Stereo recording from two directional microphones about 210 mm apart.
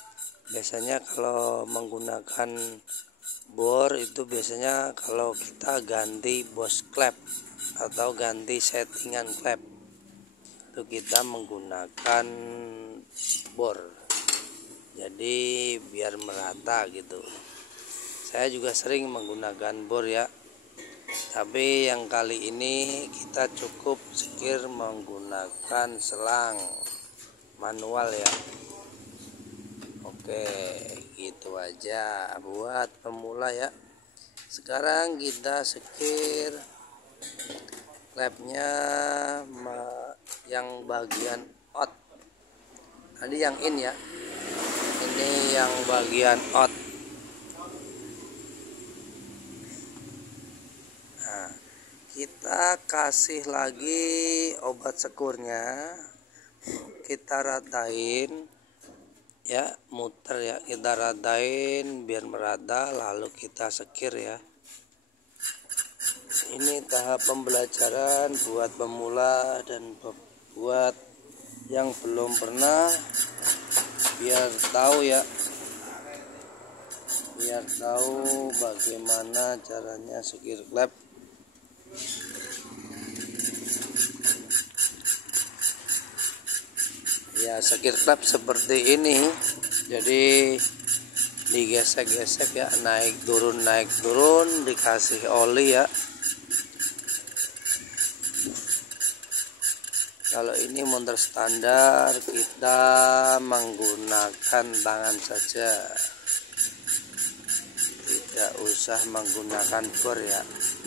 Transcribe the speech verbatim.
Biasanya kalau menggunakan bor itu biasanya kalau kita ganti bos klep atau ganti settingan klep itu kita menggunakan bor, jadi biar merata gitu. Saya juga sering menggunakan bor ya, tapi yang kali ini kita cukup sekir menggunakan selang manual ya. Oke, gitu aja buat pemula ya. Sekarang kita sekir klepnya yang bagian out. Tadi yang in ya, ini yang bagian out. Nah, kita kasih lagi obat sekurnya, kita ratain ya, muter ya, kita ratain biar merata, lalu kita sekir ya. Ini tahap pembelajaran buat pemula dan buat yang belum pernah, biar tahu ya, biar tahu bagaimana caranya sekir klep. Ya, sekir klep seperti ini, jadi digesek-gesek ya, naik turun naik turun, dikasih oli ya. Kalau ini motor standar kita menggunakan tangan saja, tidak usah menggunakan bor ya.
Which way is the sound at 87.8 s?
40° left (ahead or behind).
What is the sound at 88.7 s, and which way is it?
Speech, 40° left (ahead or behind).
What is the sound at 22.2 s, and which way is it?
Speech, 30° left (ahead or behind).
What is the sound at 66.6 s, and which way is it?
Speech, 25° left (ahead or behind).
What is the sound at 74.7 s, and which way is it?
Speech, 30° left (ahead or behind).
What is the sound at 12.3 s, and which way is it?
A man's voice, 25° left (ahead or behind).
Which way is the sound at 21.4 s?
35° left (ahead or behind).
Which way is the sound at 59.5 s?
35° left (ahead or behind).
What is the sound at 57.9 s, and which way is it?
Speech, 30° left (ahead or behind).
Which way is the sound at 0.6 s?
30° left (ahead or behind).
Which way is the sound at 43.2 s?
15° left (ahead or behind).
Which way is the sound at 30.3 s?
30° left (ahead or behind).